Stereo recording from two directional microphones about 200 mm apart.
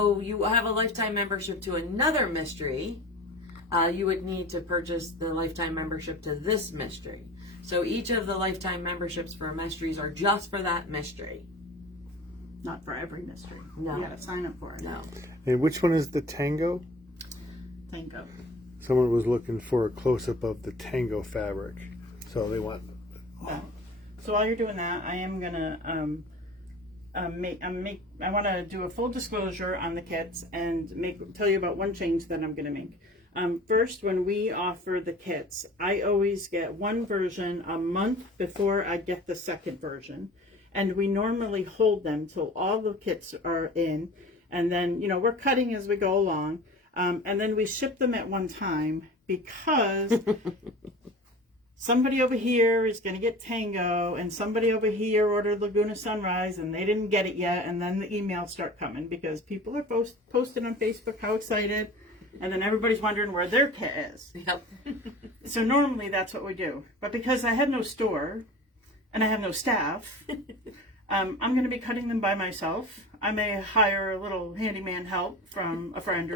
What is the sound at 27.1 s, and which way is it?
Speech, 40° right (ahead or behind).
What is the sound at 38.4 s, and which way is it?
Speech, 40° right (ahead or behind).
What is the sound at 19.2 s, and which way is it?
Speech, 10° right (ahead or behind).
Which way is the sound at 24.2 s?
40° right (ahead or behind).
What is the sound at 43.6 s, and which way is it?
Speech, 40° right (ahead or behind).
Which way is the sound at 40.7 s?
35° right (ahead or behind).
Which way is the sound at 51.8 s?
35° right (ahead or behind).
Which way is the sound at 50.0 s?
5° right (ahead or behind).